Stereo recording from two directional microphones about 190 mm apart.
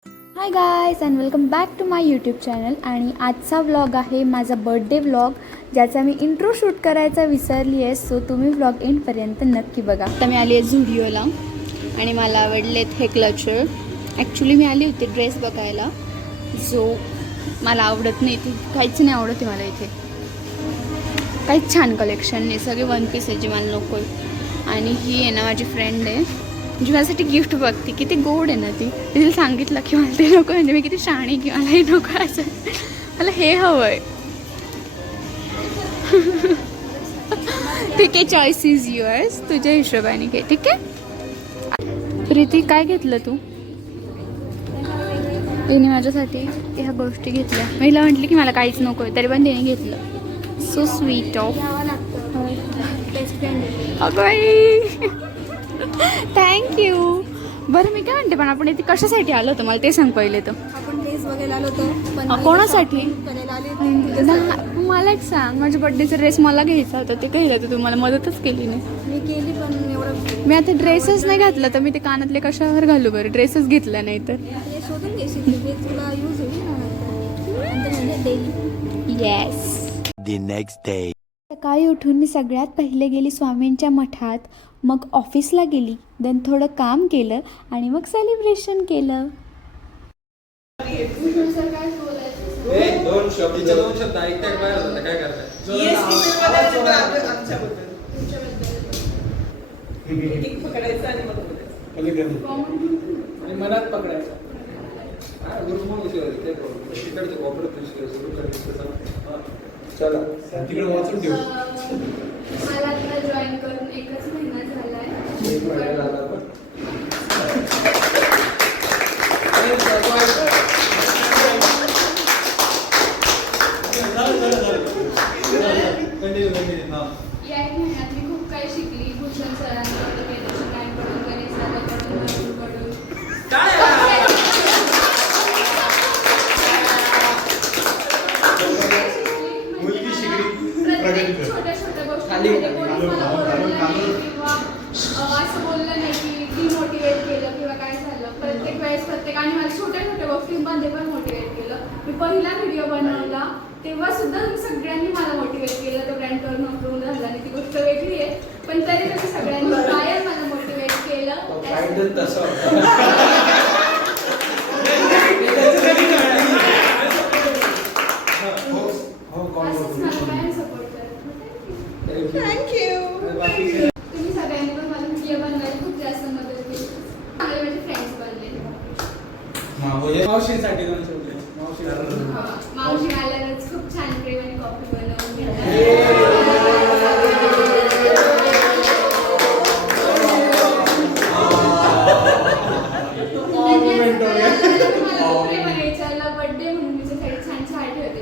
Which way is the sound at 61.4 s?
30° right (ahead or behind).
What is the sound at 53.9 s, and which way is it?
A woman's voice, 10° right (ahead or behind).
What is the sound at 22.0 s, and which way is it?
A woman's voice, 15° right (ahead or behind).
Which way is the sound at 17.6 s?
30° right (ahead or behind).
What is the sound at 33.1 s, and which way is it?
A woman's voice, 10° right (ahead or behind).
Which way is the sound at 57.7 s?
75° right (ahead or behind).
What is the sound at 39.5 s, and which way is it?
Speech, 70° right (ahead or behind).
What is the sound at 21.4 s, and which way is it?
Speech, 15° right (ahead or behind).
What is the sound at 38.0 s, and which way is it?
A woman's voice, 25° right (ahead or behind).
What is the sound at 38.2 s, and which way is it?
A woman's voice, 40° right (ahead or behind).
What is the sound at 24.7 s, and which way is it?
A woman's voice, 20° right (ahead or behind).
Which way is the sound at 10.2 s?
35° right (ahead or behind).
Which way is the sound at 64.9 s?
60° right (ahead or behind).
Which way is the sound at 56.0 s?
45° right (ahead or behind).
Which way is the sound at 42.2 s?
40° right (ahead or behind).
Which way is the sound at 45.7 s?
25° right (ahead or behind).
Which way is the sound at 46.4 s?
10° right (ahead or behind).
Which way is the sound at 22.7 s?
25° right (ahead or behind).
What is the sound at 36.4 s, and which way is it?
Speech, centre (ahead or behind).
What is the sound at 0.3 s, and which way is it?
A woman's voice, 20° left (ahead or behind).